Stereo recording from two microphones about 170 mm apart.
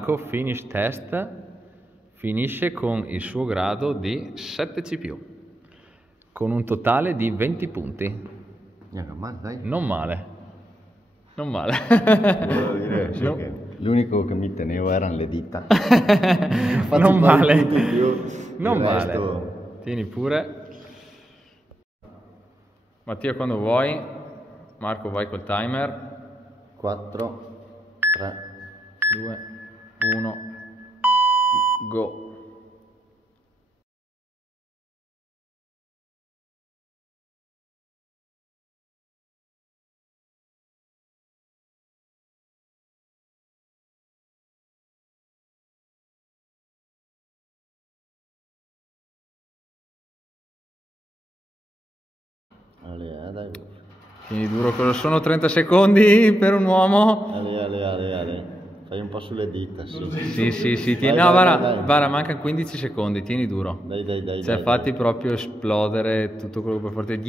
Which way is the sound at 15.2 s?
25° left (ahead or behind).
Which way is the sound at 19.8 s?
5° right (ahead or behind).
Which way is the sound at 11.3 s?
5° left (ahead or behind).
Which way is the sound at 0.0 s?
15° right (ahead or behind).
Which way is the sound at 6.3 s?
10° right (ahead or behind).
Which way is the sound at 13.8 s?
40° left (ahead or behind).